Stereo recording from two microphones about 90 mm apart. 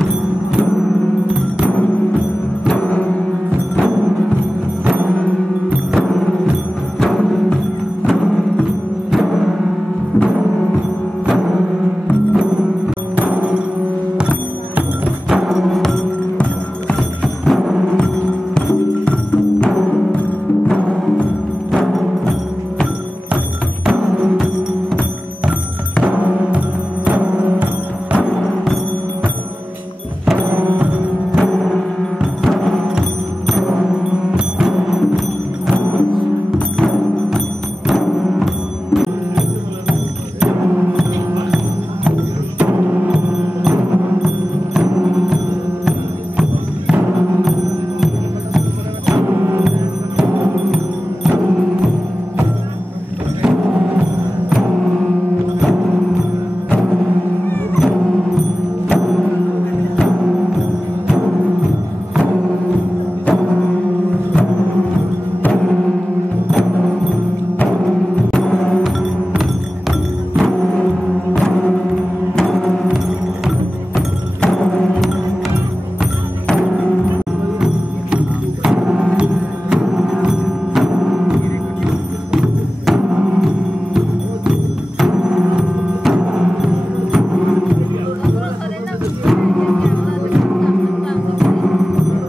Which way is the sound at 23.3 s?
15° right (ahead or behind).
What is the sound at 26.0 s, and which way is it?
Music, 15° right (ahead or behind).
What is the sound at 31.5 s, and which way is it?
Music, 5° left (ahead or behind).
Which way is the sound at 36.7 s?
5° left (ahead or behind).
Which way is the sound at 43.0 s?
10° right (ahead or behind).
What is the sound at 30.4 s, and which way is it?
Music, 20° right (ahead or behind).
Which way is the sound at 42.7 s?
20° right (ahead or behind).